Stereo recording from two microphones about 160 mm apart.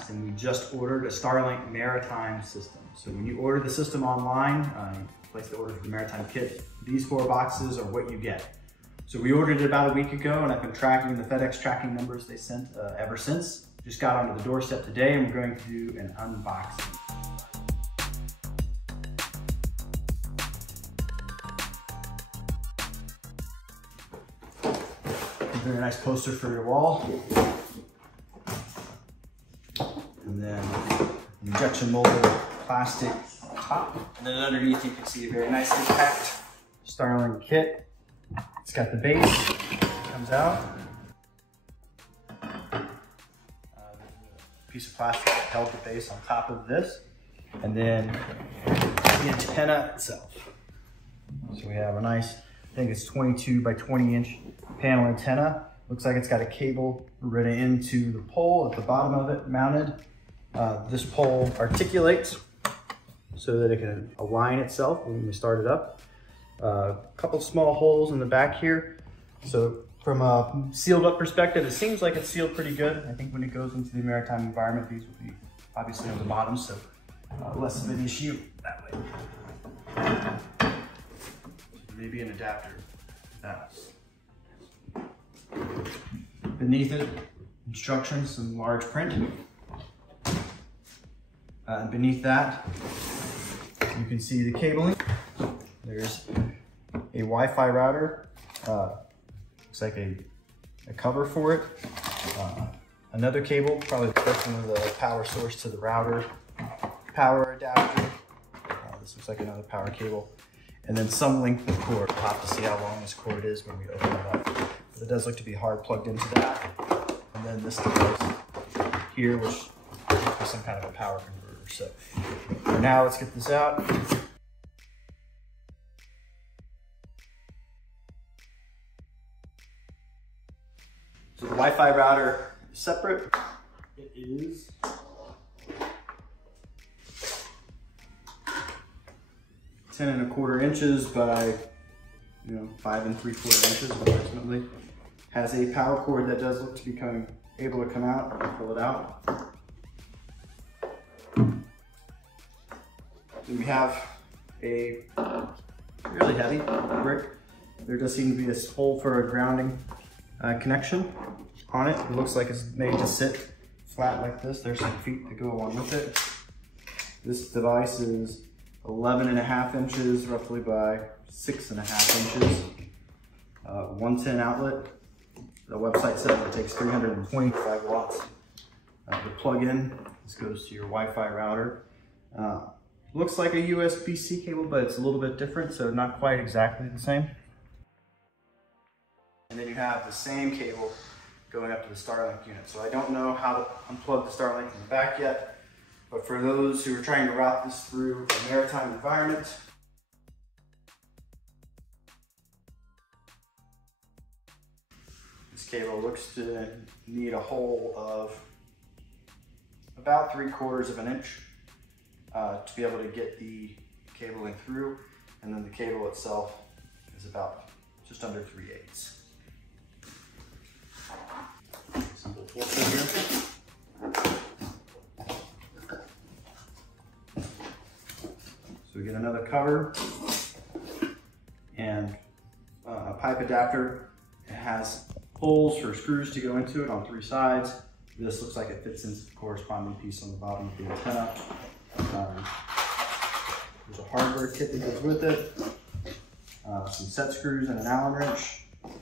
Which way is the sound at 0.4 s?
Centre (ahead or behind).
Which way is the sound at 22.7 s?
Centre (ahead or behind).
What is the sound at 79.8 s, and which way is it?
Drawer open or close, centre (ahead or behind).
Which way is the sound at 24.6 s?
Centre (ahead or behind).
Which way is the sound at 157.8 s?
Centre (ahead or behind).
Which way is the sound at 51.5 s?
5° right (ahead or behind).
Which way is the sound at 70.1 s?
15° left (ahead or behind).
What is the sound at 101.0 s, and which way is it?
Speech, centre (ahead or behind).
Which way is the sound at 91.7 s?
Centre (ahead or behind).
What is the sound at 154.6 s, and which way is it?
Speech, centre (ahead or behind).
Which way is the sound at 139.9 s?
10° right (ahead or behind).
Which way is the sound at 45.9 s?
Centre (ahead or behind).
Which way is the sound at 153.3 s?
Centre (ahead or behind).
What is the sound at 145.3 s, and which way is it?
Speech, 15° right (ahead or behind).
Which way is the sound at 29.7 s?
Centre (ahead or behind).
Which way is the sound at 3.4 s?
5° left (ahead or behind).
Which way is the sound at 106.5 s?
Centre (ahead or behind).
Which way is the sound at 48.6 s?
Centre (ahead or behind).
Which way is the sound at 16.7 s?
Centre (ahead or behind).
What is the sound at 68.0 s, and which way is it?
Speech, centre (ahead or behind).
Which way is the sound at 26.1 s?
Centre (ahead or behind).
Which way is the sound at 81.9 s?
Centre (ahead or behind).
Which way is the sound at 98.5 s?
Centre (ahead or behind).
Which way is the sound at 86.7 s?
Centre (ahead or behind).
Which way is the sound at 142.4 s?
Centre (ahead or behind).